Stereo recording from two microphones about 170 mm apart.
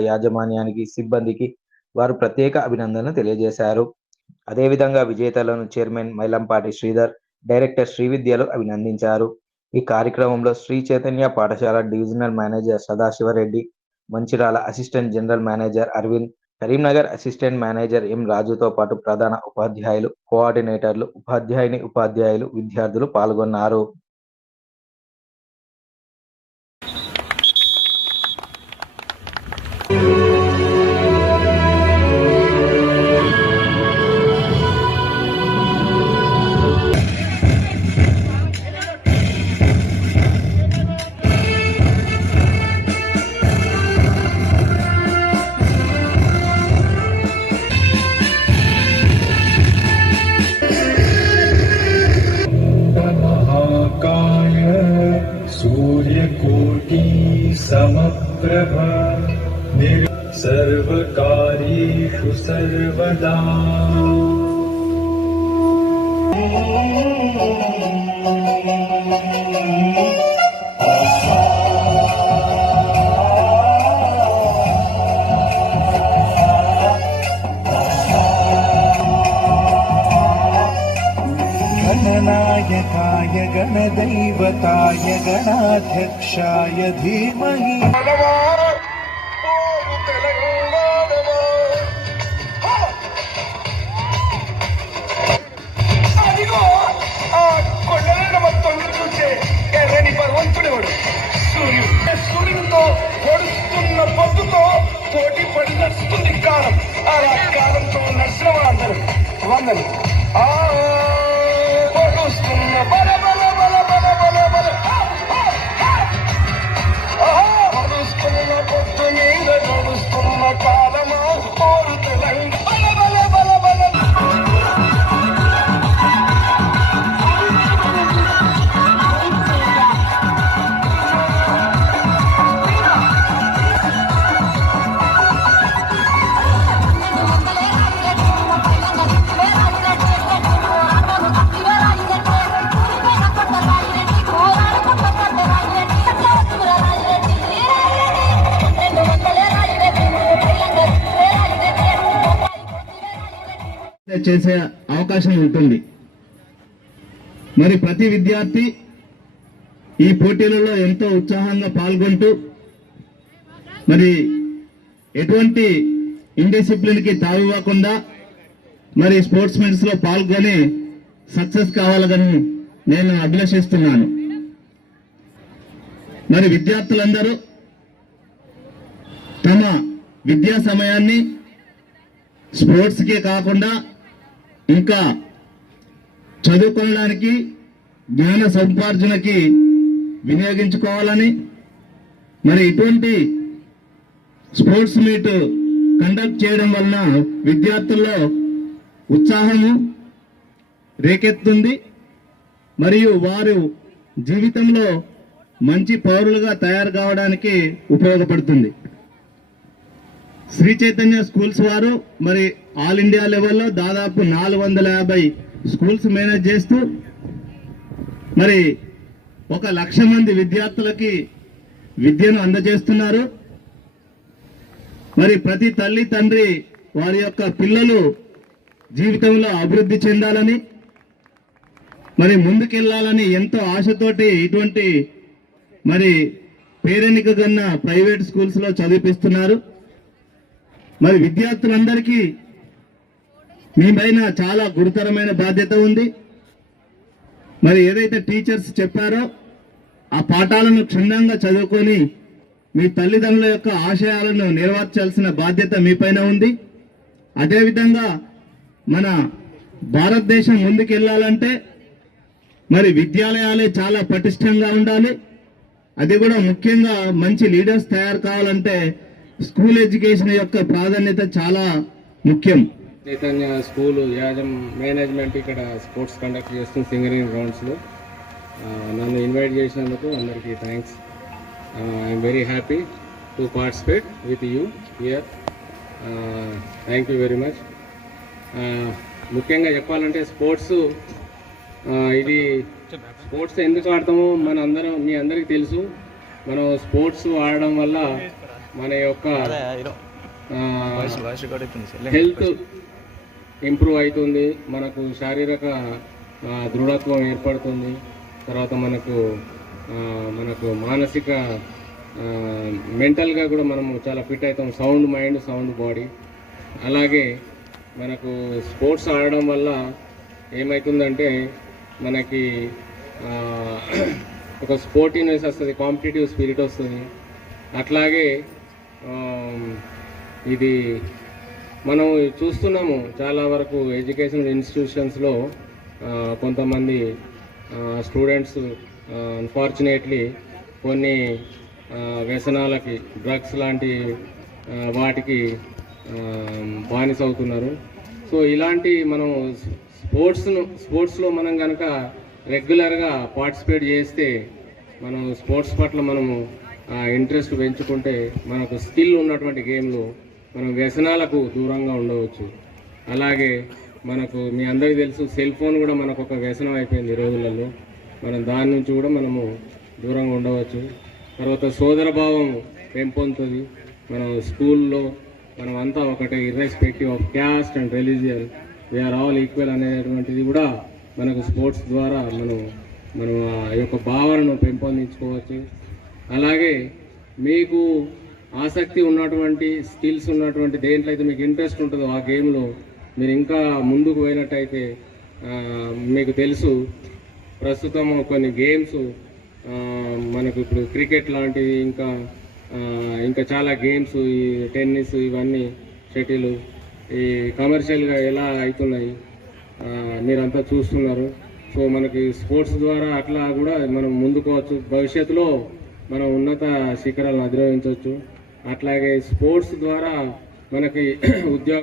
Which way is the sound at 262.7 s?
80° left.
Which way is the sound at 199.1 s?
90° left.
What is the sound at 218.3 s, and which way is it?
A man's voice, 50° left (ahead or behind).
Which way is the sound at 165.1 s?
60° left (ahead or behind).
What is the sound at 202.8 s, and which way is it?
Speech, 90° left.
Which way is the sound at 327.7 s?
65° left (ahead or behind).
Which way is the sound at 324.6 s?
65° left (ahead or behind).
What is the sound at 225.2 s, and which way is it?
A man's voice, 55° left (ahead or behind).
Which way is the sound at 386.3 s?
80° left.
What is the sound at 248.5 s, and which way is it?
A man's voice, 55° left (ahead or behind).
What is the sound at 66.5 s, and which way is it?
Music, 30° left (ahead or behind).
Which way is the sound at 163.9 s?
80° left.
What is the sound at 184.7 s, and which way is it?
A man's voice, 65° left (ahead or behind).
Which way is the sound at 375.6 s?
75° left (ahead or behind).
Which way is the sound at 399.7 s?
70° left (ahead or behind).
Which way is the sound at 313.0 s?
65° left (ahead or behind).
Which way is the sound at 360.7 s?
65° left (ahead or behind).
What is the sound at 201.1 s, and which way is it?
Speech, 90° left.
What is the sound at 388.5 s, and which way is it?
A man's voice, 80° left.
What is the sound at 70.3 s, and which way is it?
Music, 30° left (ahead or behind).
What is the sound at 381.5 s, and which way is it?
A man's voice, 70° left (ahead or behind).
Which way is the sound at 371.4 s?
75° left (ahead or behind).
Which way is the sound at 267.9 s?
80° left.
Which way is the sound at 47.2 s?
35° left (ahead or behind).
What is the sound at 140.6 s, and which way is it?
Music, 30° left (ahead or behind).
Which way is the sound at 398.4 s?
80° left.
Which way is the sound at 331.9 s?
65° left (ahead or behind).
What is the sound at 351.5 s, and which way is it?
Speech, 65° left (ahead or behind).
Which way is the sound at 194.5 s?
90° left.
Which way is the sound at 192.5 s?
90° left.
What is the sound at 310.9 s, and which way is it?
Speech, 65° left (ahead or behind).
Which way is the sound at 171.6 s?
60° left (ahead or behind).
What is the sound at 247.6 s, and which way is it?
A man's voice, 60° left (ahead or behind).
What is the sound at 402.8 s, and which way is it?
Speech, 85° left.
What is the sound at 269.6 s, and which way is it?
A man's voice, 75° left (ahead or behind).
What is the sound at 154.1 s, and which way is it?
A man's voice, 70° left (ahead or behind).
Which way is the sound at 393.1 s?
75° left (ahead or behind).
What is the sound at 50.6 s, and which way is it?
Music, 55° left (ahead or behind).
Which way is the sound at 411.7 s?
80° left.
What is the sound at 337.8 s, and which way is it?
A man's voice, 65° left (ahead or behind).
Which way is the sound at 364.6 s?
80° left.